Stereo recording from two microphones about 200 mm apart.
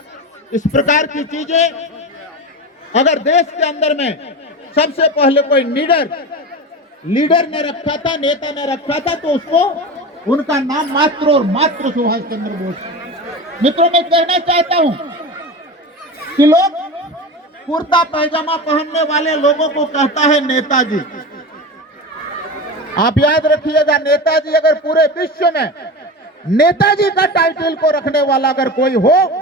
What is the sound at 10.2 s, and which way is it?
A man's voice, 15° right (ahead or behind).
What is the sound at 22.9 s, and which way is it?
Speech, 45° left (ahead or behind).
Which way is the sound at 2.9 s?
35° left (ahead or behind).